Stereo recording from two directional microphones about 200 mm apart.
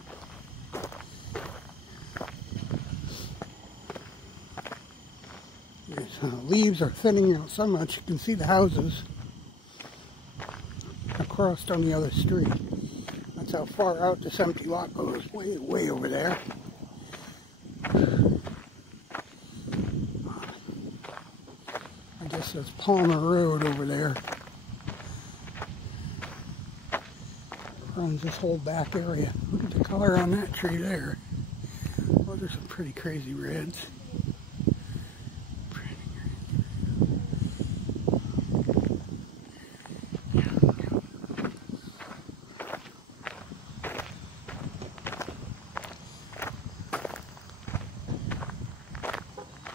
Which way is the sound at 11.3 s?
25° left (ahead or behind).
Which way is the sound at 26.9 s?
10° left (ahead or behind).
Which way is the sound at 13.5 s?
20° left (ahead or behind).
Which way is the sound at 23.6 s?
10° left (ahead or behind).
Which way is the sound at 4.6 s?
10° left (ahead or behind).